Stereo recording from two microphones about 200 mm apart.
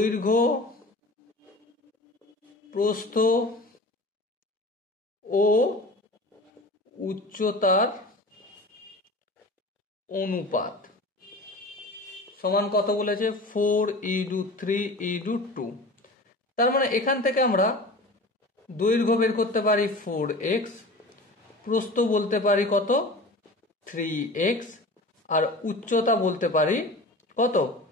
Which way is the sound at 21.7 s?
40° left (ahead or behind).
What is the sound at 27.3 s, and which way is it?
Speech, 40° left (ahead or behind).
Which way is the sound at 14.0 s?
40° left (ahead or behind).